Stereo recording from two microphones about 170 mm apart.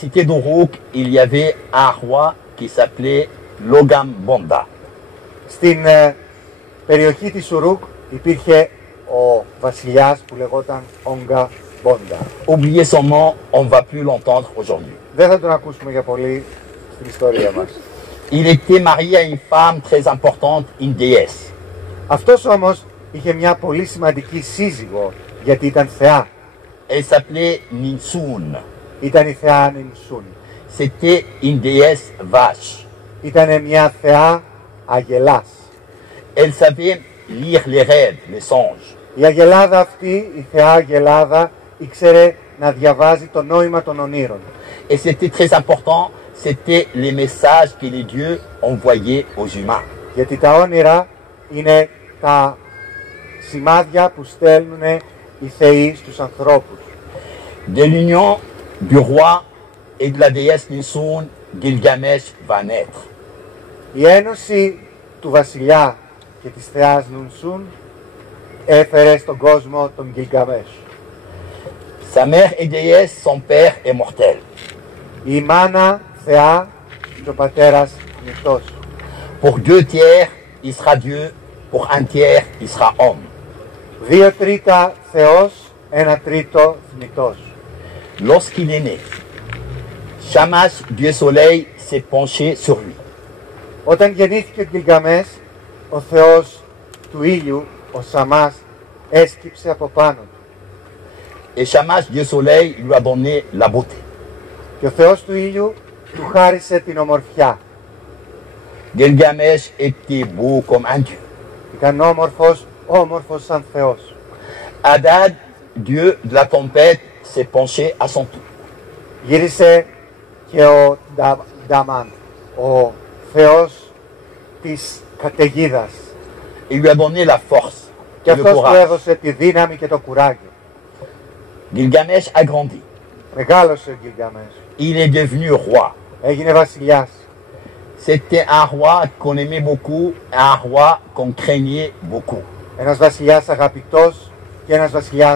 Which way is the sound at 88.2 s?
25° left (ahead or behind).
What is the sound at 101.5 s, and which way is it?
Speech, 25° left (ahead or behind).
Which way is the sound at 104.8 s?
25° left (ahead or behind).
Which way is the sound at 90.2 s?
25° left (ahead or behind).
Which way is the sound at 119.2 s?
25° left (ahead or behind).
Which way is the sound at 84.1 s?
25° left (ahead or behind).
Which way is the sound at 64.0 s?
25° left (ahead or behind).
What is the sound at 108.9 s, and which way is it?
A man's voice, 25° left (ahead or behind).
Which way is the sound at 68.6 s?
25° left (ahead or behind).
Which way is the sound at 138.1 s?
25° left (ahead or behind).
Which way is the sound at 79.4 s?
25° left (ahead or behind).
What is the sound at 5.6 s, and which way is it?
A man's voice, 25° left (ahead or behind).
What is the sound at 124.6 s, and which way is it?
A man's voice, 25° left (ahead or behind).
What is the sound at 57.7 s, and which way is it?
Speech, 25° left (ahead or behind).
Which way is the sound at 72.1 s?
25° left (ahead or behind).